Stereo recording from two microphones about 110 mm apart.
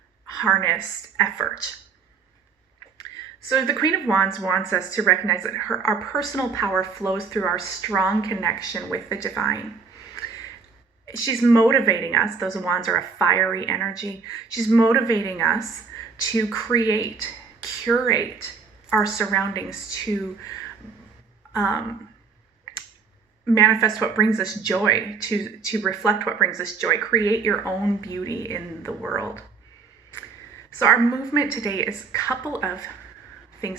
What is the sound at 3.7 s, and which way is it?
A woman's voice, 35° left (ahead or behind).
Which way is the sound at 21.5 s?
30° left (ahead or behind).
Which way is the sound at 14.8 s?
25° left (ahead or behind).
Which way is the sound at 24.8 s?
30° left (ahead or behind).